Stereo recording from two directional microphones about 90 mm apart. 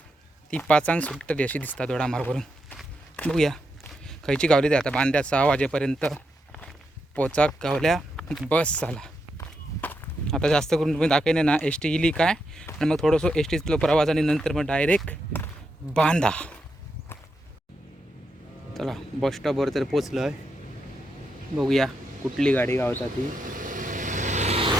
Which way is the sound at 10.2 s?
10° left (ahead or behind).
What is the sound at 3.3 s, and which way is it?
Speech, 5° left (ahead or behind).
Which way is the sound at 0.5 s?
15° left (ahead or behind).